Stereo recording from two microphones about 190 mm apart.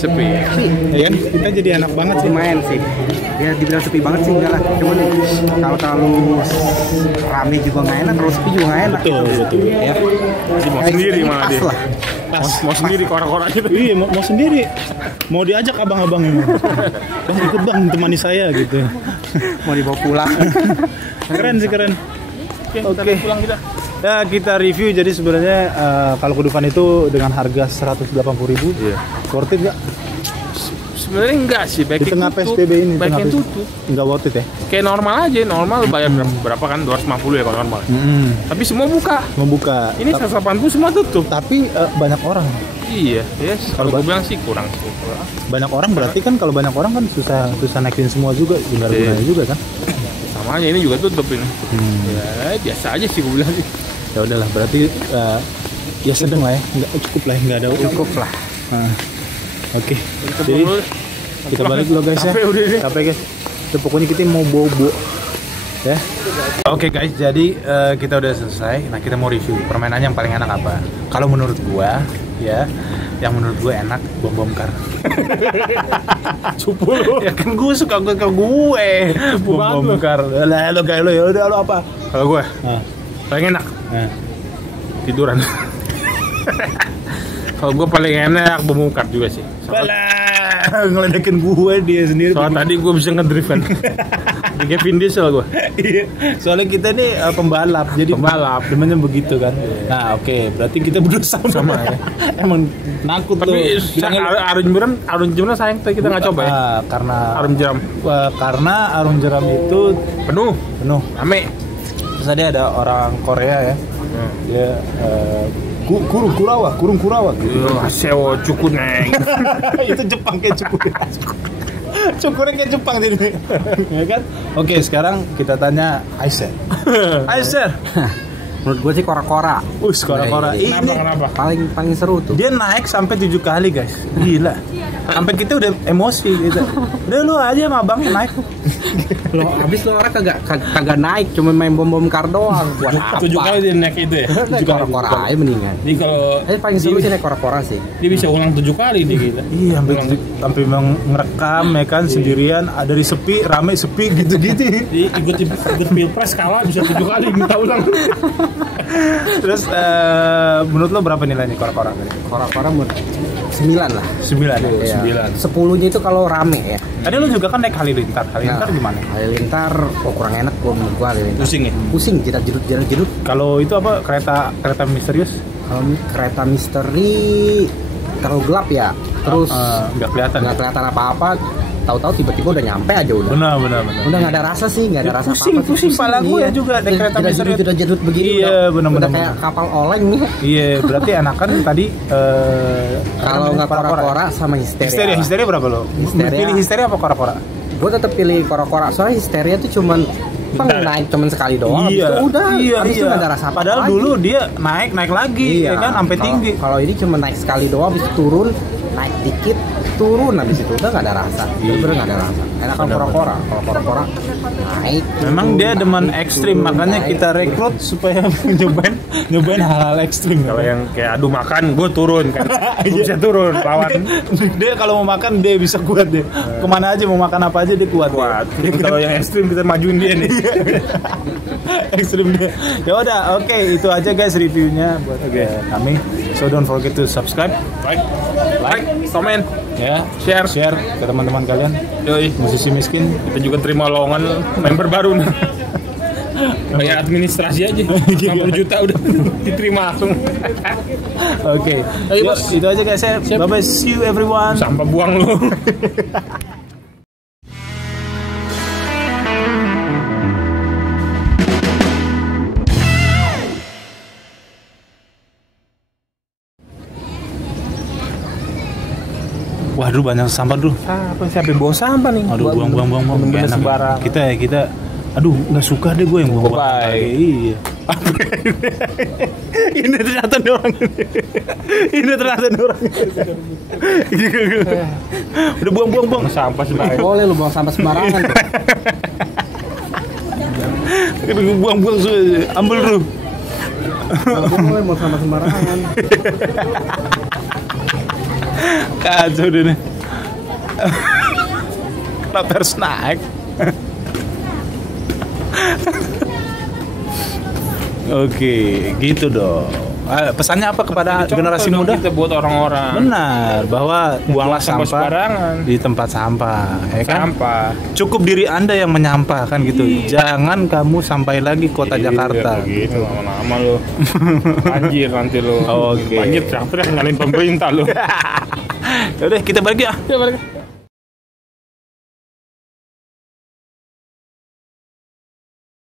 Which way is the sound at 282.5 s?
15° left (ahead or behind).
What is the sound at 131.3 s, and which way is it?
A man's voice, 15° right (ahead or behind).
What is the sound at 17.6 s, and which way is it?
Speech, 45° right (ahead or behind).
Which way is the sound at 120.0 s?
15° right (ahead or behind).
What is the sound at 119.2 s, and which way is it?
A man's voice, 30° right (ahead or behind).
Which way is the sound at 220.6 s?
10° left (ahead or behind).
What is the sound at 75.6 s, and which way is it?
Speech, 5° right (ahead or behind).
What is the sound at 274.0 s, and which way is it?
Speech, centre (ahead or behind).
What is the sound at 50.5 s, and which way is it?
Speech, 10° left (ahead or behind).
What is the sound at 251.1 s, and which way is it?
Speech, 20° right (ahead or behind).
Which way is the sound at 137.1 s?
15° left (ahead or behind).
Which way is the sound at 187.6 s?
20° right (ahead or behind).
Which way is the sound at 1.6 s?
45° right (ahead or behind).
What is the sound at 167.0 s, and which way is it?
Speech, 10° left (ahead or behind).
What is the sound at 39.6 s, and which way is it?
Speech, 25° right (ahead or behind).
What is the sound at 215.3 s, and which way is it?
Speech, 10° left (ahead or behind).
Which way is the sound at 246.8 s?
55° left (ahead or behind).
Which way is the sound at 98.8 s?
30° right (ahead or behind).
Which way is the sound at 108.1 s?
20° right (ahead or behind).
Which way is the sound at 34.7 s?
Centre (ahead or behind).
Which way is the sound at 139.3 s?
50° right (ahead or behind).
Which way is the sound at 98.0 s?
20° left (ahead or behind).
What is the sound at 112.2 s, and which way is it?
A man's voice, 20° right (ahead or behind).